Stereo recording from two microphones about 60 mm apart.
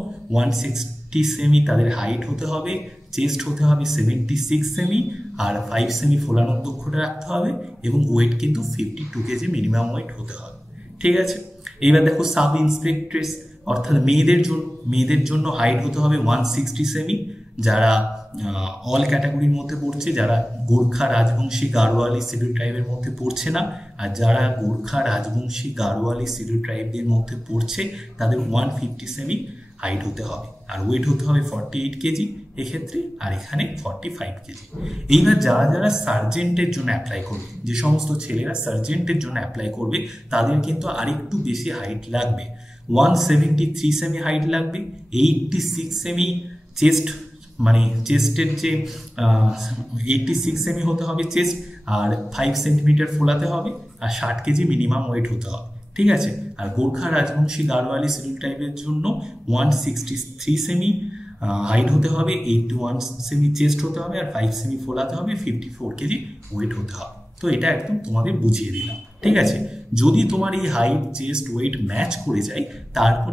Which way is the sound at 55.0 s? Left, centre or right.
Centre.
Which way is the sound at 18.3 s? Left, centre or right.
Centre.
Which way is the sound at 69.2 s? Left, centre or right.
Centre.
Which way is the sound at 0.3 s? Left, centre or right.
Centre.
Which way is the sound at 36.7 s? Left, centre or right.
Centre.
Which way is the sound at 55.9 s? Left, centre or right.
Centre.